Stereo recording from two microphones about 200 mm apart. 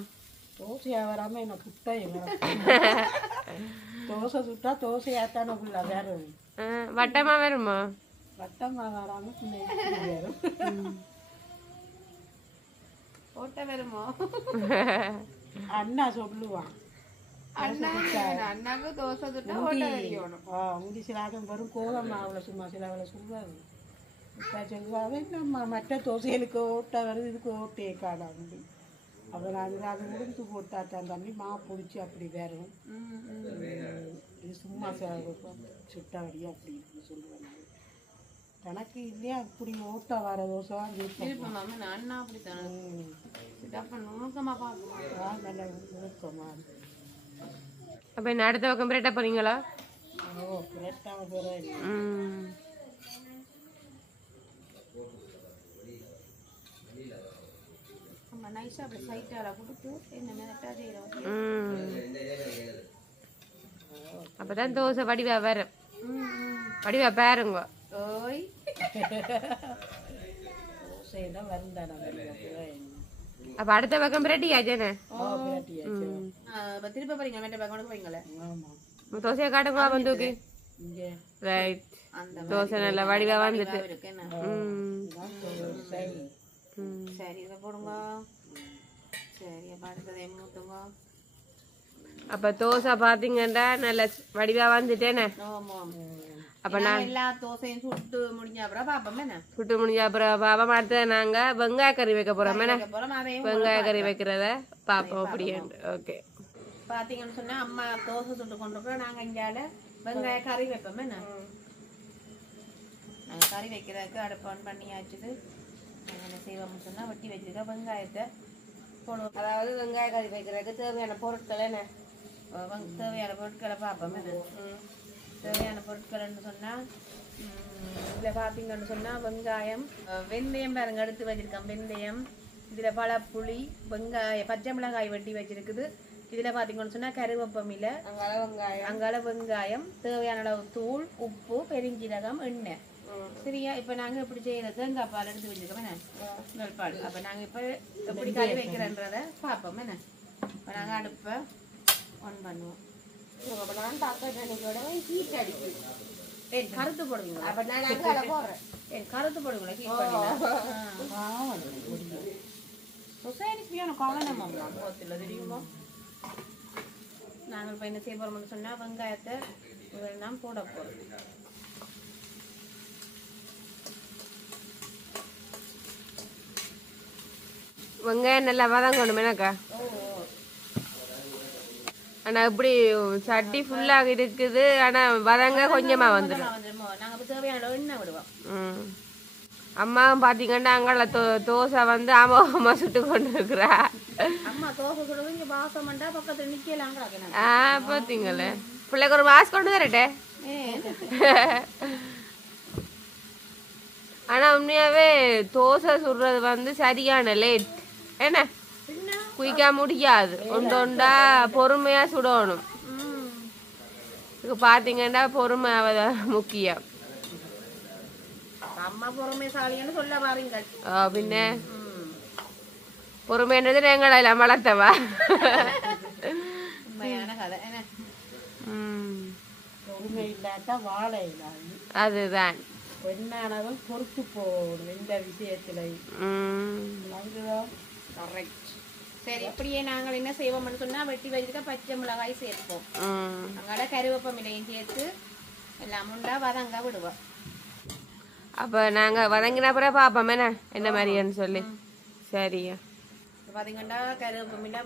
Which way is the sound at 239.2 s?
5° left (ahead or behind).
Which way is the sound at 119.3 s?
20° left (ahead or behind).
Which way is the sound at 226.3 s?
Centre (ahead or behind).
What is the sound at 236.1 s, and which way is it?
Speech, centre (ahead or behind).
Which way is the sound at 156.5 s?
10° left (ahead or behind).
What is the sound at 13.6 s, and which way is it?
A woman's voice, 10° right (ahead or behind).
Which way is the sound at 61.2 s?
5° right (ahead or behind).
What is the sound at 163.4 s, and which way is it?
Speech, centre (ahead or behind).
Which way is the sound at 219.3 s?
10° left (ahead or behind).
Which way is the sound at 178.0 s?
Centre (ahead or behind).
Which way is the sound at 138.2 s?
20° left (ahead or behind).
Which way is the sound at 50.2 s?
55° left (ahead or behind).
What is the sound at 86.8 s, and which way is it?
Cricket, 5° right (ahead or behind).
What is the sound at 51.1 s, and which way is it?
Speech, centre (ahead or behind).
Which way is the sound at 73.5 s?
5° right (ahead or behind).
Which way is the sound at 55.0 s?
50° left (ahead or behind).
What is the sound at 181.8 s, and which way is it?
Speech, centre (ahead or behind).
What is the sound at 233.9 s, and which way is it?
Speech, 10° left (ahead or behind).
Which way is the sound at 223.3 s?
5° right (ahead or behind).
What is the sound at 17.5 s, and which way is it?
A woman's voice, 5° right (ahead or behind).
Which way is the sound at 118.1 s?
5° left (ahead or behind).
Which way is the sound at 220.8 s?
5° right (ahead or behind).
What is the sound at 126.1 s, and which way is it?
Speech, 5° left (ahead or behind).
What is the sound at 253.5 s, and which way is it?
Speech, 10° left (ahead or behind).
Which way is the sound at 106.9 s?
5° left (ahead or behind).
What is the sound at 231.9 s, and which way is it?
Speech, centre (ahead or behind).